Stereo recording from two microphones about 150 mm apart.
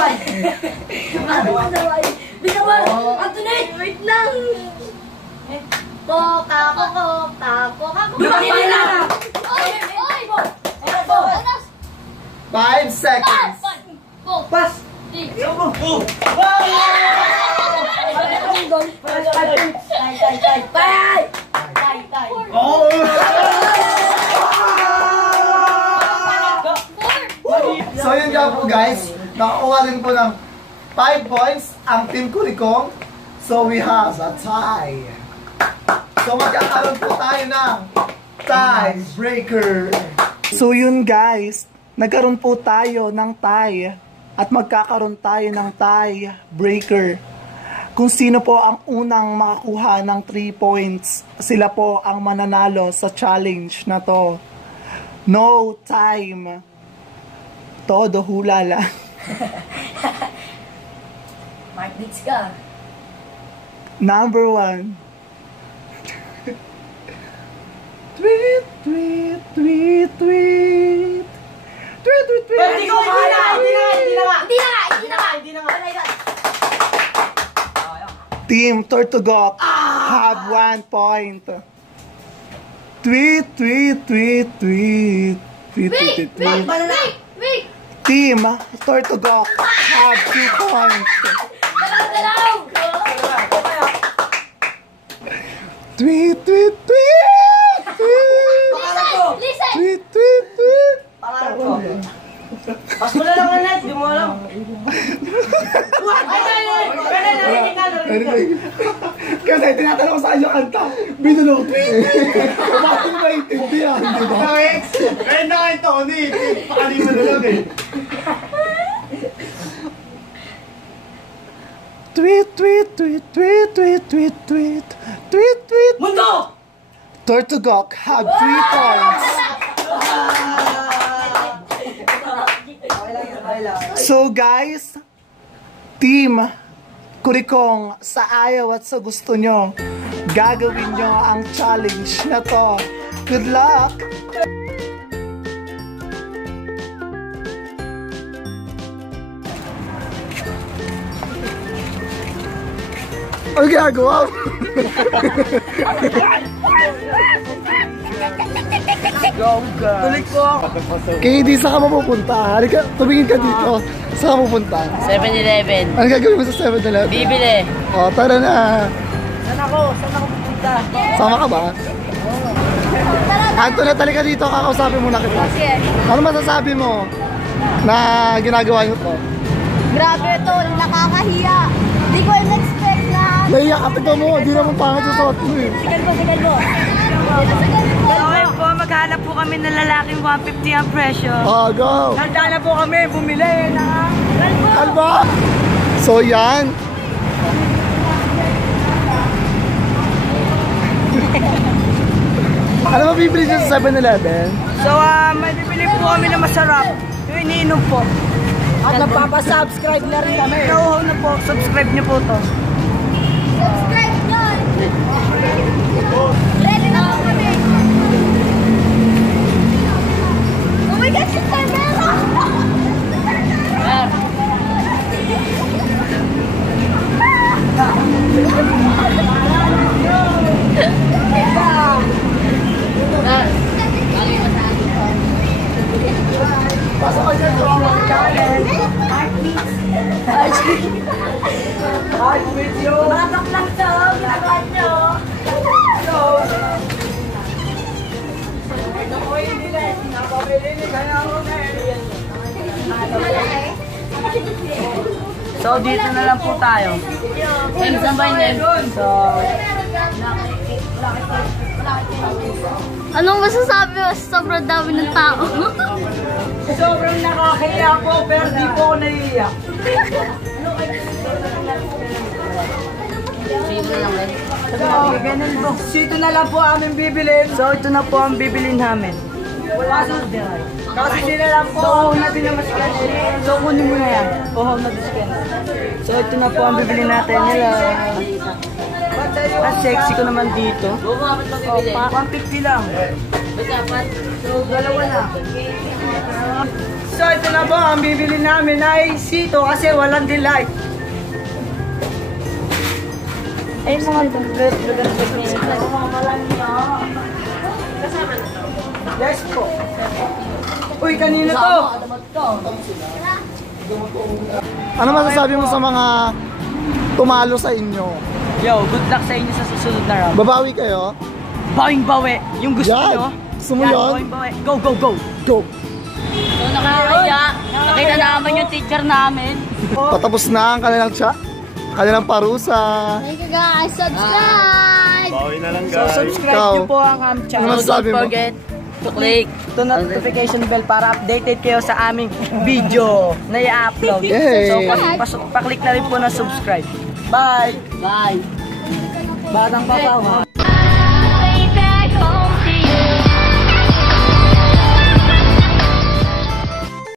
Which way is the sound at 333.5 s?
25° left (ahead or behind).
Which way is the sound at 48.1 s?
65° right (ahead or behind).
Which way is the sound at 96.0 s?
55° right (ahead or behind).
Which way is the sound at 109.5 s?
70° right (ahead or behind).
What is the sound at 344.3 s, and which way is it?
Speech, centre (ahead or behind).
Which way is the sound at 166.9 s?
Centre (ahead or behind).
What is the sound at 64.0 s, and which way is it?
Speech, 70° right (ahead or behind).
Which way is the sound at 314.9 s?
15° right (ahead or behind).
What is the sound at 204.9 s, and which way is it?
Speech, 10° right (ahead or behind).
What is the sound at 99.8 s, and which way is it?
Child singing, 55° right (ahead or behind).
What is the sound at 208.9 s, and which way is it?
Speech, 30° left (ahead or behind).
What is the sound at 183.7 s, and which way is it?
Speech, 20° left (ahead or behind).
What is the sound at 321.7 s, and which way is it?
A woman's voice, centre (ahead or behind).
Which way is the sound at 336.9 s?
40° right (ahead or behind).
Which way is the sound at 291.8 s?
Centre (ahead or behind).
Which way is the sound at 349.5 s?
65° left (ahead or behind).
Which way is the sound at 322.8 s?
45° right (ahead or behind).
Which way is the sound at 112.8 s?
75° right (ahead or behind).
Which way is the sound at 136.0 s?
55° right (ahead or behind).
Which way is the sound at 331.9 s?
5° right (ahead or behind).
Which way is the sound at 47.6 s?
60° right (ahead or behind).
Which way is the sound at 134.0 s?
65° right (ahead or behind).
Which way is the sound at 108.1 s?
70° right (ahead or behind).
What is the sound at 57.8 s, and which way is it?
Speech, 65° right (ahead or behind).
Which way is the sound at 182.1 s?
20° left (ahead or behind).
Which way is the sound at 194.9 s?
5° right (ahead or behind).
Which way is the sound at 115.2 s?
75° right (ahead or behind).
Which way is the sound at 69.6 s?
80° right.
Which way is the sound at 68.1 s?
75° right (ahead or behind).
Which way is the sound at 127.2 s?
55° right (ahead or behind).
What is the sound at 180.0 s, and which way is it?
Speech, 15° left (ahead or behind).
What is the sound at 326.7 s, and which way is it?
Speech, 10° right (ahead or behind).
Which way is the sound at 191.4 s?
30° right (ahead or behind).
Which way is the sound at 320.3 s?
30° right (ahead or behind).